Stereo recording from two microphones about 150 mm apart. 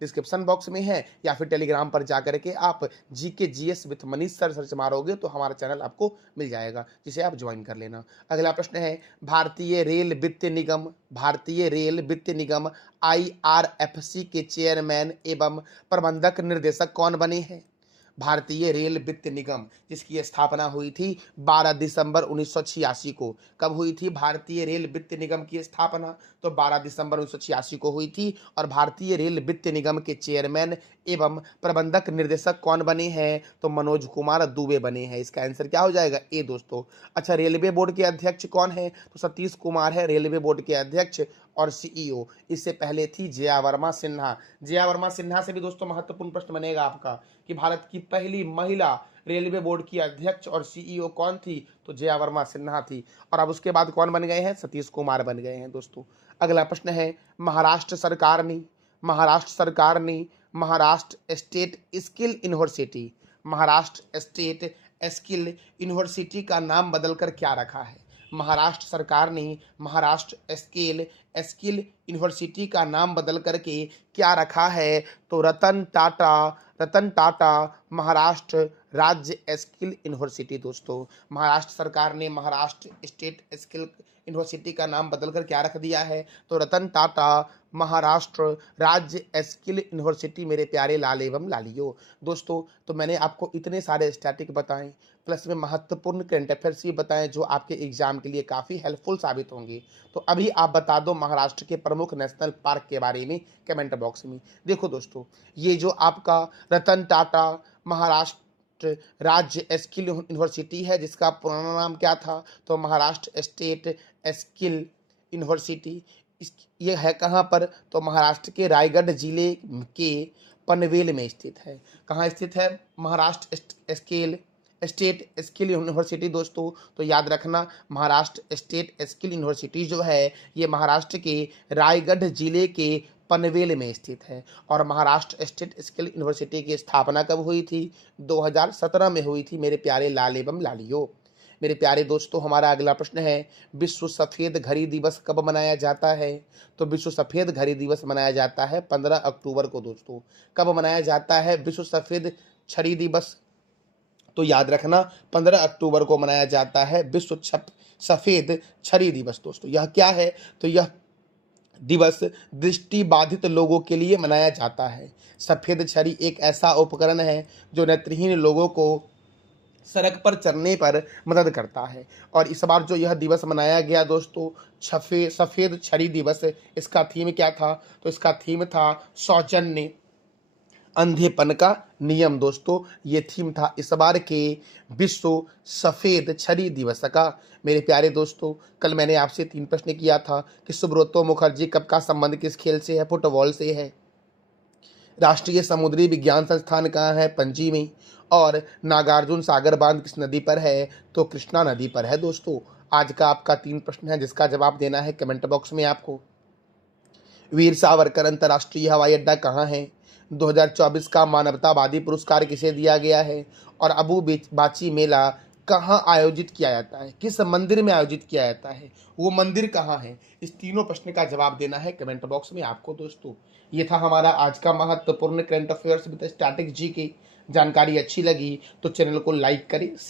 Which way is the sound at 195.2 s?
35° right (ahead or behind).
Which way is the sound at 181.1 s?
35° right (ahead or behind).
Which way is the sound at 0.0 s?
30° right (ahead or behind).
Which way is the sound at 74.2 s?
25° right (ahead or behind).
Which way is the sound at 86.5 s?
30° right (ahead or behind).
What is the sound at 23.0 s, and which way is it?
Speech, 25° right (ahead or behind).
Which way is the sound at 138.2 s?
30° right (ahead or behind).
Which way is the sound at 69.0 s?
40° right (ahead or behind).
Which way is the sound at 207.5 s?
30° right (ahead or behind).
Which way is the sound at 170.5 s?
30° right (ahead or behind).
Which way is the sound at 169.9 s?
60° right (ahead or behind).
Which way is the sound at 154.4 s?
40° right (ahead or behind).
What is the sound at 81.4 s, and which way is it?
Speech, 35° right (ahead or behind).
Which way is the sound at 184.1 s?
30° right (ahead or behind).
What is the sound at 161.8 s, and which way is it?
Speech, 40° right (ahead or behind).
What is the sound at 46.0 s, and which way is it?
Speech, 40° right (ahead or behind).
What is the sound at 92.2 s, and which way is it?
Speech, 25° right (ahead or behind).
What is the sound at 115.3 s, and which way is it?
Speech, 35° right (ahead or behind).